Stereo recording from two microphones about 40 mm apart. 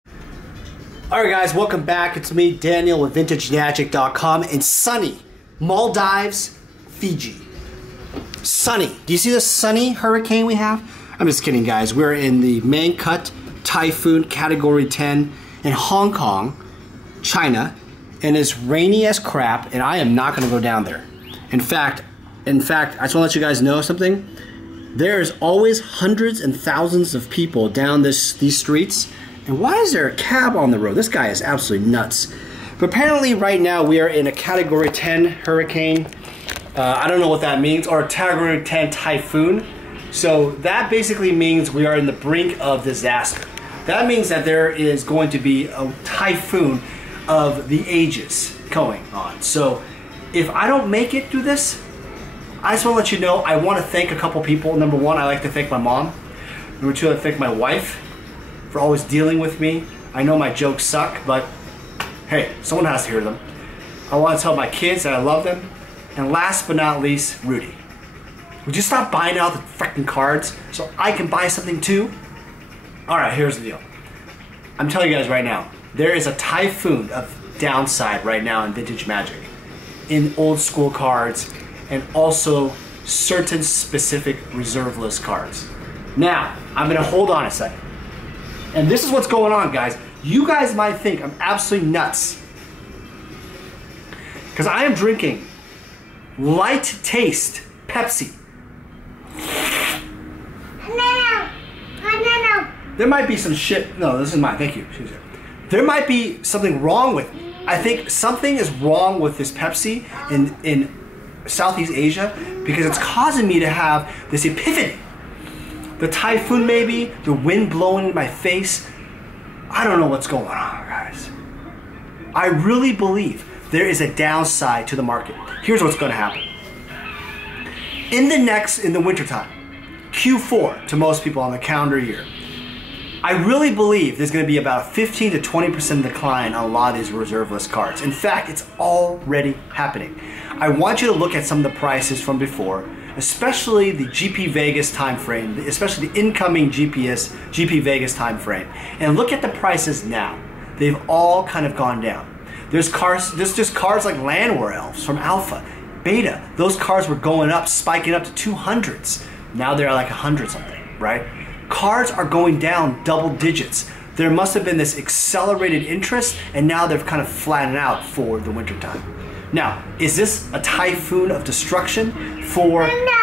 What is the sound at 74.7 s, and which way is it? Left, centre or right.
A man's voice, centre.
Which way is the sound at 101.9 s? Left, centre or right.
Centre.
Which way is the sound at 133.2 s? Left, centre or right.
Centre.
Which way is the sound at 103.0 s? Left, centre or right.
Centre.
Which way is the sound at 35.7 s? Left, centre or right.
Left.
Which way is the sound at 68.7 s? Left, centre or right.
Centre.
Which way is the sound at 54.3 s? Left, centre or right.
Centre.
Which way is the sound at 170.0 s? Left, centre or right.
Centre.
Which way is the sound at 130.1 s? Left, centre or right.
Centre.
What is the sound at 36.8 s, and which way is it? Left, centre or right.
Speech, centre.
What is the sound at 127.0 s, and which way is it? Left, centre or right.
Music, centre.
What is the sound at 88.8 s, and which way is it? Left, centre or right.
A woman's voice, left.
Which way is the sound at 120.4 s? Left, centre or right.
Centre.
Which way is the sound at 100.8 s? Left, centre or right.
Centre.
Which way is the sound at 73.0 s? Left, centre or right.
Centre.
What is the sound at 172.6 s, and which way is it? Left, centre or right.
A child's voice, centre.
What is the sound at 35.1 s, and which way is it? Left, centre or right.
Speech, centre.